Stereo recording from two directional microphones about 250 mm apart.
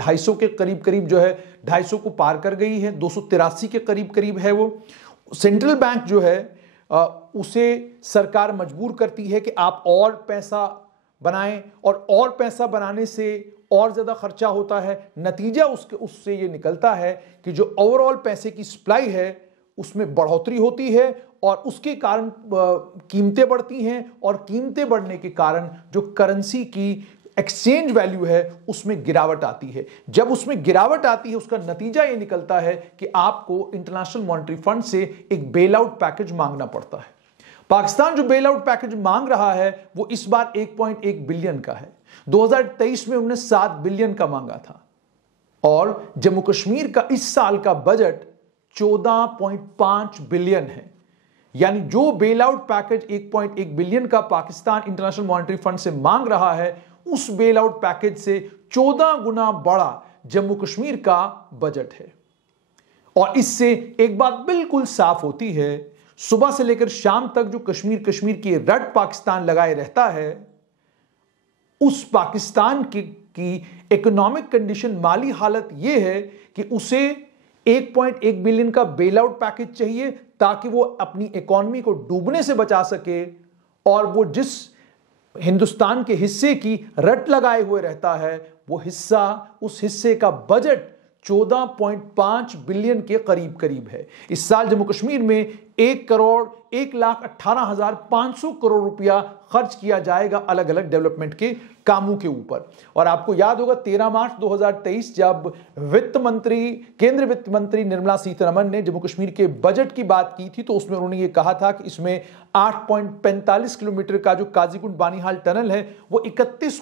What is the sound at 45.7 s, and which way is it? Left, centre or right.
Speech, centre.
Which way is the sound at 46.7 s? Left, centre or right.
Centre.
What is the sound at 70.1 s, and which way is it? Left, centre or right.
Speech, centre.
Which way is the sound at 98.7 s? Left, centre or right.
Centre.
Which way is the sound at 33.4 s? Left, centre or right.
Right.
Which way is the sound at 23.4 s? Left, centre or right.
Centre.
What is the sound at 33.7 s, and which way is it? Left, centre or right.
Speech, centre.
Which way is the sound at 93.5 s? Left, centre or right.
Centre.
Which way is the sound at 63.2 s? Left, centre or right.
Centre.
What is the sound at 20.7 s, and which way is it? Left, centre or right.
Speech, centre.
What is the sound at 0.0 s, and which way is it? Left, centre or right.
Speech, centre.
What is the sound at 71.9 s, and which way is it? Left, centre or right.
Speech, centre.